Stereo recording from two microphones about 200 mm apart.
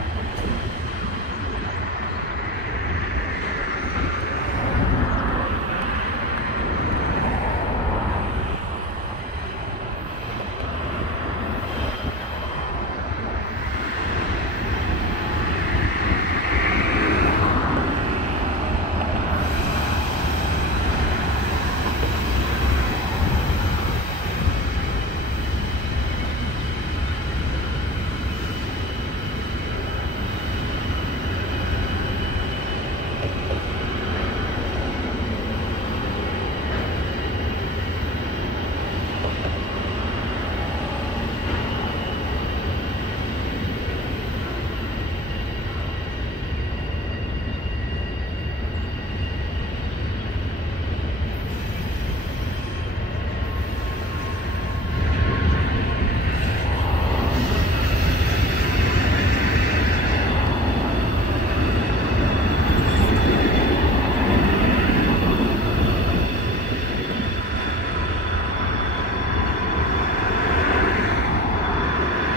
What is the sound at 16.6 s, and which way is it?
Vehicle, 55° left (ahead or behind).